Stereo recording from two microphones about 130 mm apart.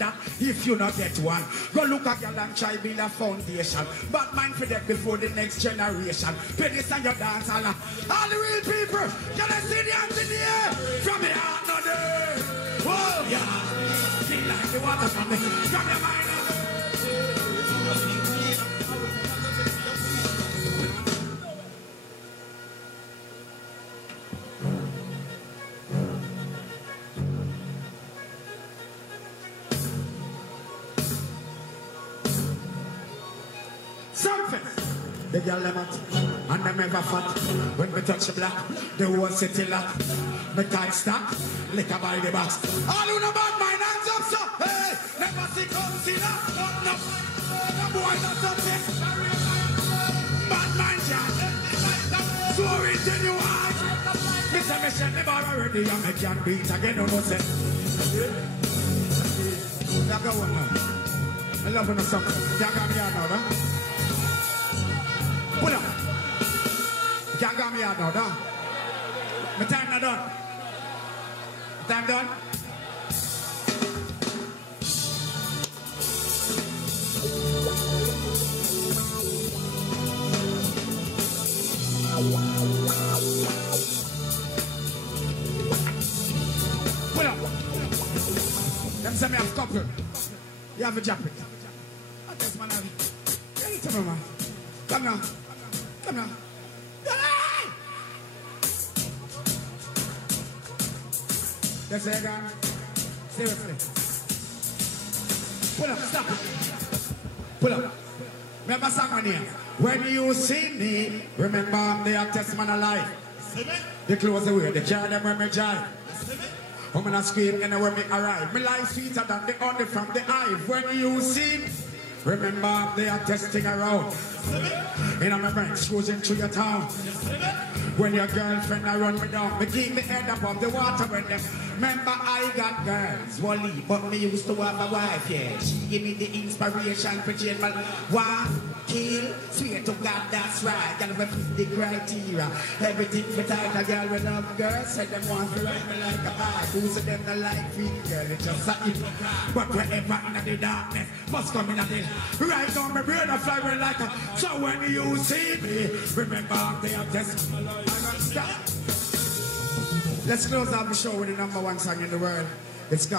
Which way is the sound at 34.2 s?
35° left (ahead or behind).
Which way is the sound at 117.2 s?
25° left (ahead or behind).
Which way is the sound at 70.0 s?
30° left (ahead or behind).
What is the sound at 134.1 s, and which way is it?
Music, 25° left (ahead or behind).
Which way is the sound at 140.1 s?
25° left (ahead or behind).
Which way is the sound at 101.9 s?
25° left (ahead or behind).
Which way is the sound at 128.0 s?
25° left (ahead or behind).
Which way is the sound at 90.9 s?
30° left (ahead or behind).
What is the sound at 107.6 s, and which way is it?
A man's voice, 35° left (ahead or behind).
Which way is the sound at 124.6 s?
25° left (ahead or behind).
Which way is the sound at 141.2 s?
30° left (ahead or behind).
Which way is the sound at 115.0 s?
50° left (ahead or behind).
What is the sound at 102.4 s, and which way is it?
Music, 45° left (ahead or behind).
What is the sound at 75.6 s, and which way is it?
Music, 25° left (ahead or behind).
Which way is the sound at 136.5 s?
25° left (ahead or behind).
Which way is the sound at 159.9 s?
25° left (ahead or behind).